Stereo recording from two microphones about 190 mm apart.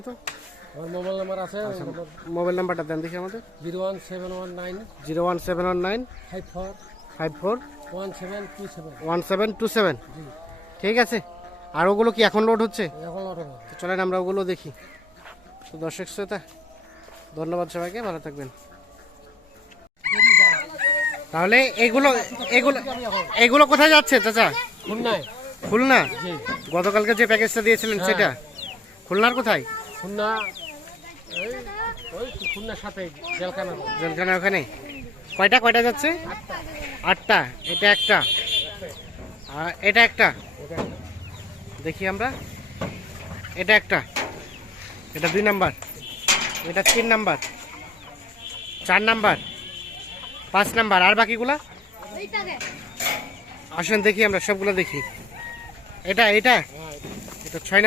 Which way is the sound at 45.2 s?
10° left (ahead or behind).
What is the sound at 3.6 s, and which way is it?
Speech, 25° right (ahead or behind).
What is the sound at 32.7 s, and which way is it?
Speech, 5° right (ahead or behind).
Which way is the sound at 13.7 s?
Centre (ahead or behind).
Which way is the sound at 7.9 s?
25° right (ahead or behind).